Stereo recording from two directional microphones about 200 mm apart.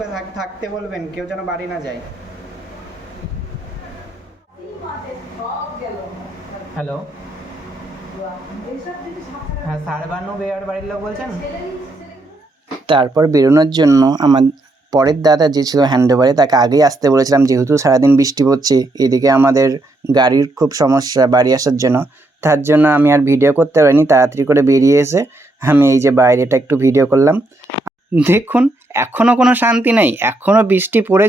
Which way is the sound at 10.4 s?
Centre (ahead or behind).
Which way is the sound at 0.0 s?
Centre (ahead or behind).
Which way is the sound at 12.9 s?
20° right (ahead or behind).